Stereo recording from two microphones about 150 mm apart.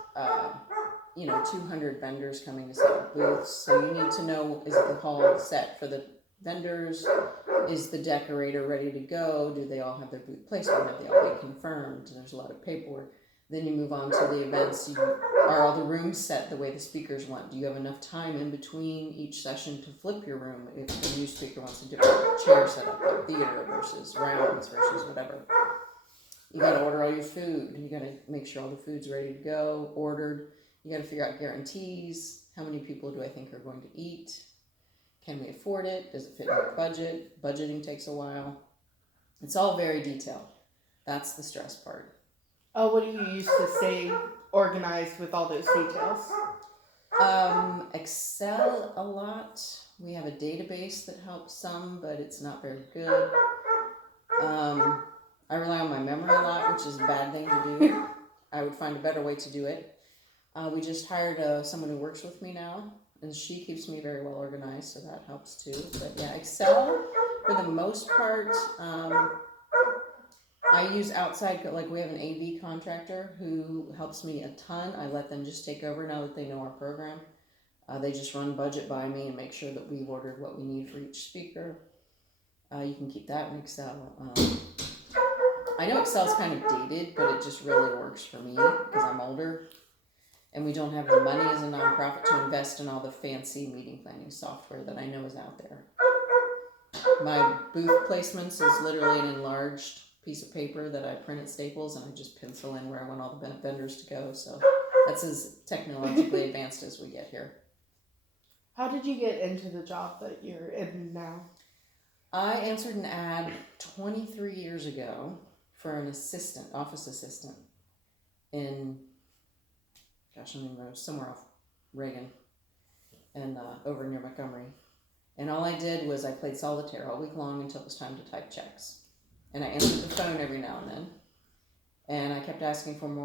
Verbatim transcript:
uh, you know, two hundred vendors coming to set up booths. So you need to know, is the hall set for the vendors? Is the decorator ready to go? Do they all have their booth placement? Have they all been confirmed? There's a lot of paperwork. Then you move on to the events. You, are all the rooms set the way the speakers want? Do you have enough time in between each session to flip your room if the new speaker wants a different chair setup, like theater versus rounds versus whatever? You got to order all your food. You got to make sure all the food's ready to go, ordered. You got to figure out guarantees. How many people do I think are going to eat? Can we afford it? Does it fit in our budget? Budgeting takes a while. It's all very detailed. That's the stress part. Oh, what do you use to stay organized with all those details? Um, Excel a lot. We have a database that helps some, but it's not very good. Um, I rely on my memory a lot, which is a bad thing to do. I would find a better way to do it. Uh, we just hired uh, someone who works with me now, and she keeps me very well organized, so that helps too. But yeah, Excel for the most part. Um, I use outside, like we have an A V contractor who helps me a ton. I let them just take over now that they know our program. Uh, they just run budget by me and make sure that we've ordered what we need for each speaker. Uh, you can keep that in Excel. Um, I know Excel's kind of dated, but it just really works for me because I'm older. And we don't have the money as a nonprofit to invest in all the fancy meeting planning software that I know is out there. My booth placements is literally an enlarged piece of paper that I print at Staples, and I just pencil in where I want all the vendors to go. So that's as technologically advanced as we get here. How did you get into the job that you're in now? I answered an ad twenty-three years ago for an assistant, office assistant in, gosh, I don't even know, somewhere off Reagan and uh, over near Montgomery. And all I did was I played solitaire all week long until it was time to type checks. And I answered the phone every now and then. And I kept asking for more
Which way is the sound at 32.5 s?
25° left (ahead or behind).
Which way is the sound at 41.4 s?
25° left (ahead or behind).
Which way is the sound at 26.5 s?
25° left (ahead or behind).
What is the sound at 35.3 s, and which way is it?
Speech, 30° left (ahead or behind).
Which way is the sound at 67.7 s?
25° left (ahead or behind).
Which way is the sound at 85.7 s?
25° left (ahead or behind).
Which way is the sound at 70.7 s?
25° left (ahead or behind).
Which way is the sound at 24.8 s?
20° left (ahead or behind).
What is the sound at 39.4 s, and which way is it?
Speech, 25° left (ahead or behind).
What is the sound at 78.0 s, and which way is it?
Speech, 25° left (ahead or behind).